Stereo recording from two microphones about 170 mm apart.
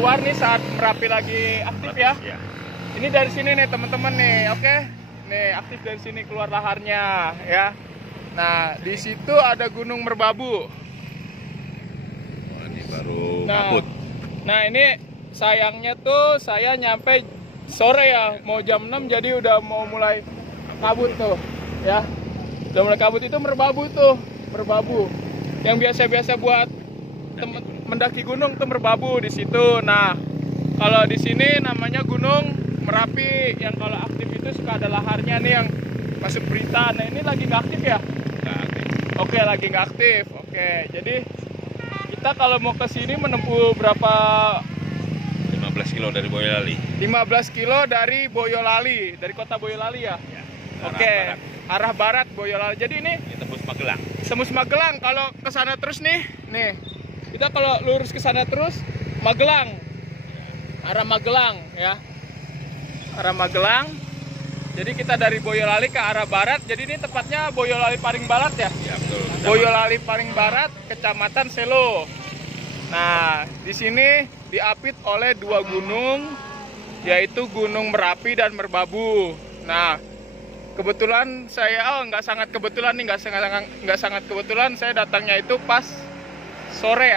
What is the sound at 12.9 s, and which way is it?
Mantra, 80° left.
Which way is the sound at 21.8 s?
20° left (ahead or behind).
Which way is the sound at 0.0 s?
10° right (ahead or behind).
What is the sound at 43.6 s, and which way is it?
Speech, 15° right (ahead or behind).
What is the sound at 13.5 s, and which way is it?
Speech, 35° left (ahead or behind).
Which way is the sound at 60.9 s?
35° left (ahead or behind).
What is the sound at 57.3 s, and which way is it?
Speech, 35° left (ahead or behind).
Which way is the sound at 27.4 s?
20° left (ahead or behind).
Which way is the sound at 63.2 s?
20° left (ahead or behind).